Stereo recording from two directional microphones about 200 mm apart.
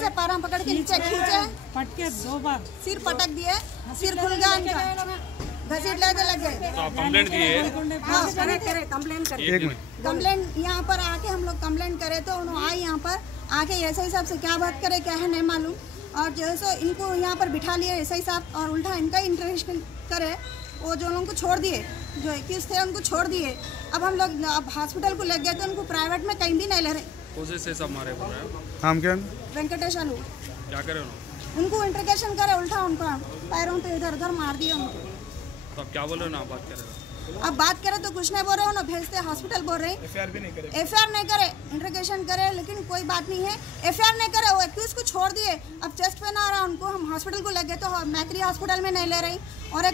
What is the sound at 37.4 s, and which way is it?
A woman's voice, centre (ahead or behind).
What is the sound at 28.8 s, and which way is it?
A woman's voice, 10° right (ahead or behind).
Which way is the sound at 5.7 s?
Centre (ahead or behind).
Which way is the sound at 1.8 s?
30° left (ahead or behind).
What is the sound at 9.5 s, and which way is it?
Speech, 10° right (ahead or behind).